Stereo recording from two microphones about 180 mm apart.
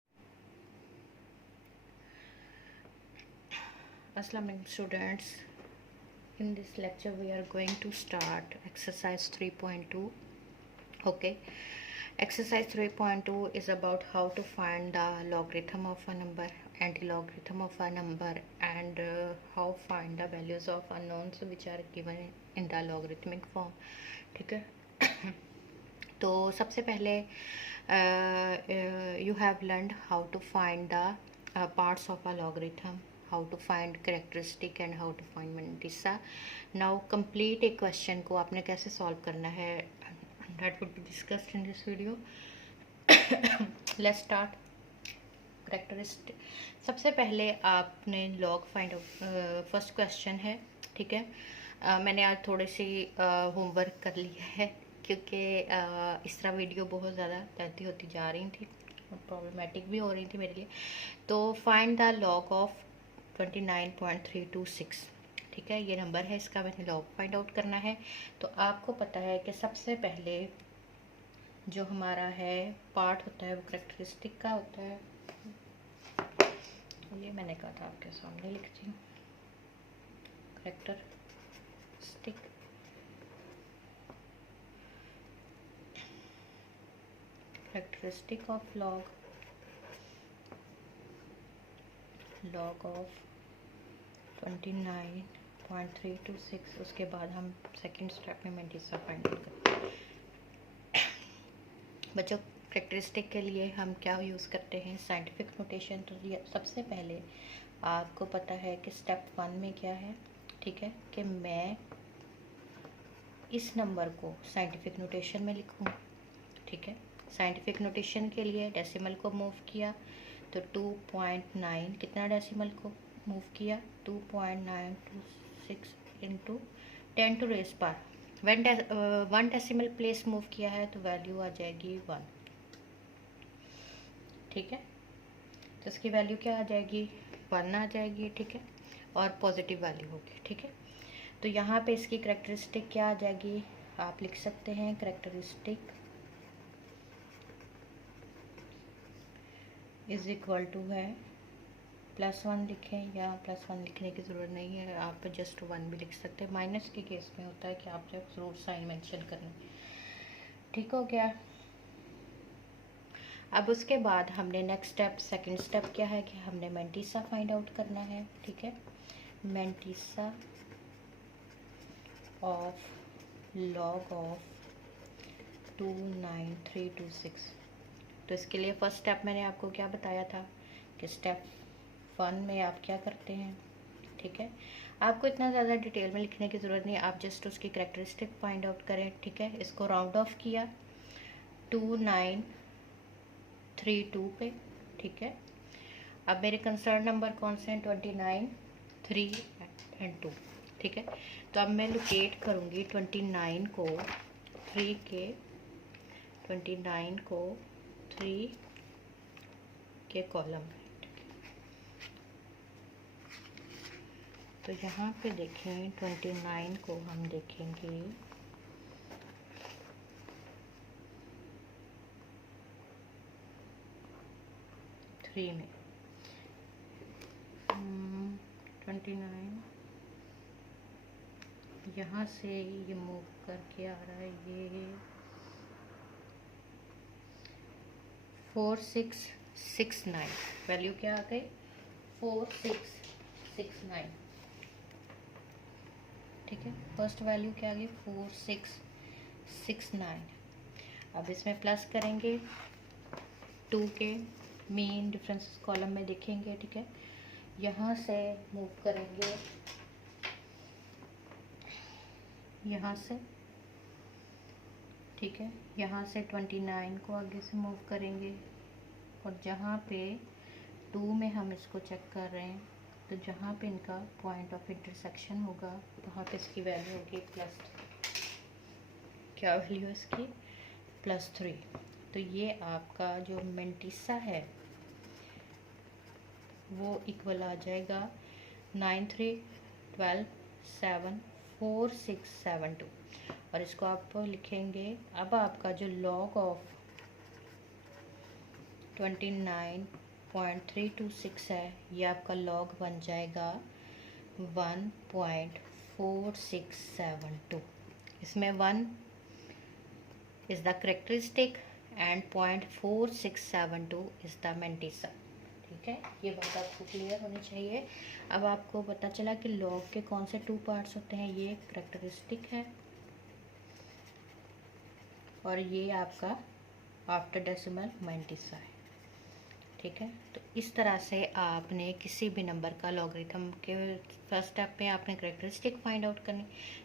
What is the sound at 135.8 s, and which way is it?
Speech, 35° right (ahead or behind).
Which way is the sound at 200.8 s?
40° right (ahead or behind).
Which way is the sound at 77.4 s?
35° right (ahead or behind).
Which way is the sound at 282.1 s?
35° right (ahead or behind).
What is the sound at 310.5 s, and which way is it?
A woman's voice, 40° right (ahead or behind).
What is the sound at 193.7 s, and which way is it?
A woman's voice, 35° right (ahead or behind).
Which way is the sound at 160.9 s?
35° right (ahead or behind).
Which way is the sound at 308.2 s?
40° right (ahead or behind).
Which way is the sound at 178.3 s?
40° right (ahead or behind).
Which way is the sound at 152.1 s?
35° right (ahead or behind).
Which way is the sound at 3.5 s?
35° right (ahead or behind).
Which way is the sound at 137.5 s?
45° right (ahead or behind).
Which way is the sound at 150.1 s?
35° right (ahead or behind).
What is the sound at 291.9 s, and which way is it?
A woman's voice, 35° right (ahead or behind).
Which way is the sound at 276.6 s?
35° right (ahead or behind).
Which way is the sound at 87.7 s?
35° right (ahead or behind).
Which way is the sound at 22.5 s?
50° right (ahead or behind).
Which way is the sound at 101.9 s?
40° right (ahead or behind).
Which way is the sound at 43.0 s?
40° right (ahead or behind).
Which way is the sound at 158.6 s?
30° right (ahead or behind).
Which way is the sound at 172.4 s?
30° right (ahead or behind).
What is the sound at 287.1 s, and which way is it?
A woman's voice, 35° right (ahead or behind).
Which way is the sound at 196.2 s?
40° right (ahead or behind).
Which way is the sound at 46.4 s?
30° right (ahead or behind).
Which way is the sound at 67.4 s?
40° right (ahead or behind).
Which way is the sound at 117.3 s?
40° right (ahead or behind).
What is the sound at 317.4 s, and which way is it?
Speech, 35° right (ahead or behind).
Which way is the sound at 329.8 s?
35° right (ahead or behind).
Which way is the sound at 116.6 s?
35° right (ahead or behind).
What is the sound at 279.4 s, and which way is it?
A woman's voice, 40° right (ahead or behind).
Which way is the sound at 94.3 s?
35° right (ahead or behind).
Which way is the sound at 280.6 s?
35° right (ahead or behind).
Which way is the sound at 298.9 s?
35° right (ahead or behind).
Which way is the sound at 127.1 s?
35° right (ahead or behind).